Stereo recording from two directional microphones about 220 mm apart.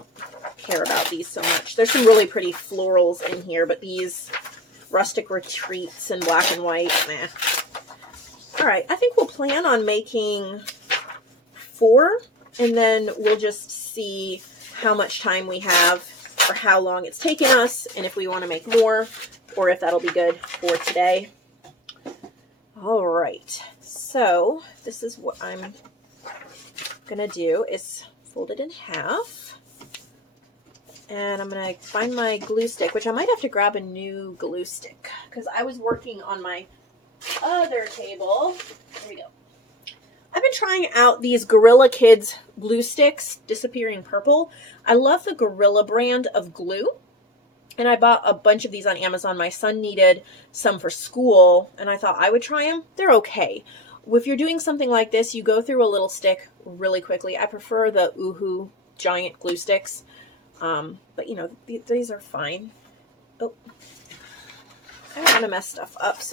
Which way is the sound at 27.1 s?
20° left (ahead or behind).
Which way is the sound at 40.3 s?
40° left (ahead or behind).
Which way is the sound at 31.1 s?
20° left (ahead or behind).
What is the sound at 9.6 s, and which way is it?
Speech, 20° left (ahead or behind).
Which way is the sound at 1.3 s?
25° left (ahead or behind).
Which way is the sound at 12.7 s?
20° left (ahead or behind).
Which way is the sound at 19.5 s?
Centre (ahead or behind).